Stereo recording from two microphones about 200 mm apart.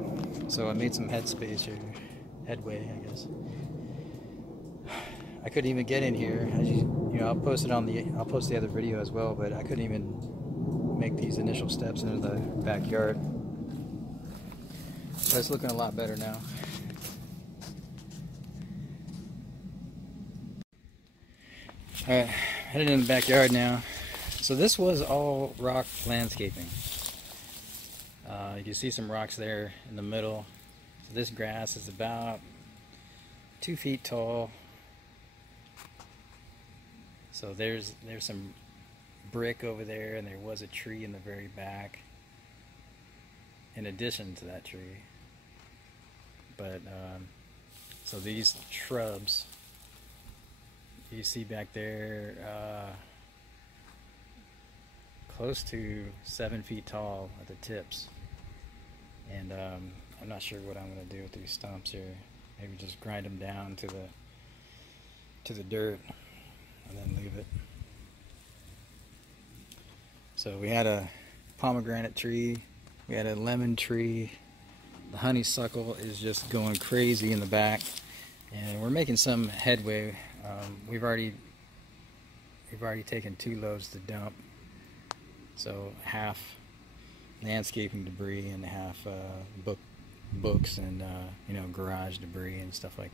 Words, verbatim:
So I made some headspace or headway, I guess. I couldn't even get in here. I just, you know, I'll post it on the I'll post the other video as well, but I couldn't even make these initial steps into the backyard. But it's looking a lot better now. Alright, headed in the backyard now. So this was all rock landscaping. Uh, you can see some rocks there in the middle. So this grass is about two feet tall. So there's there's some brick over there, and there was a tree in the very back in addition to that tree. But um, so these shrubs you see back there, uh, close to seven feet tall at the tips. And um, I'm not sure what I'm going to do with these stumps here. Maybe just grind them down to the to the dirt and then leave it. So we had a pomegranate tree, we had a lemon tree, the honeysuckle is just going crazy in the back, and we're making some headway. Um, we've already we've already taken two loads to dump, so half landscaping debris and half uh, book books and uh, you know, garage debris and stuff like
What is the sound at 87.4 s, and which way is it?
Speech, 20° right (ahead or behind).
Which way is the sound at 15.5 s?
15° left (ahead or behind).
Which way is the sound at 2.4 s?
Centre (ahead or behind).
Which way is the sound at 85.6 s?
15° right (ahead or behind).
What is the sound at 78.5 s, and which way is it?
Speech, 20° right (ahead or behind).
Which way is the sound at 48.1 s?
10° right (ahead or behind).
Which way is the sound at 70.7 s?
20° right (ahead or behind).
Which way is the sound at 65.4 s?
15° right (ahead or behind).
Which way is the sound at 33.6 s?
15° right (ahead or behind).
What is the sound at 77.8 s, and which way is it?
Speech, centre (ahead or behind).